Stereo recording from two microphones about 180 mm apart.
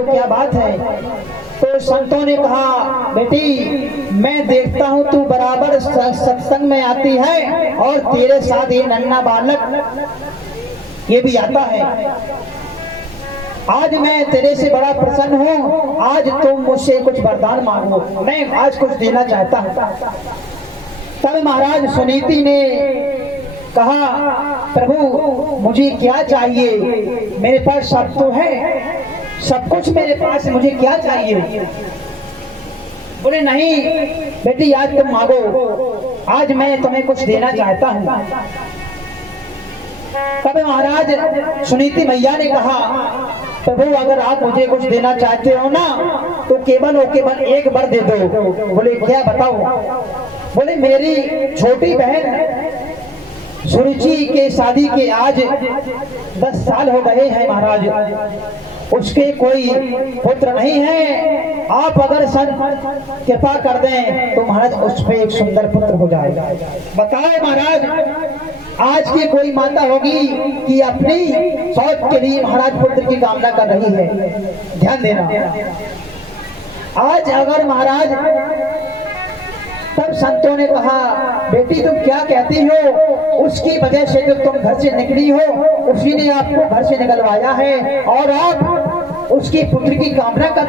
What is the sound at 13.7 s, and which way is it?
A man's voice, 20° right (ahead or behind).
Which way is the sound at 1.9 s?
15° right (ahead or behind).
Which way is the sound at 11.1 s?
20° right (ahead or behind).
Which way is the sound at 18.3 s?
20° right (ahead or behind).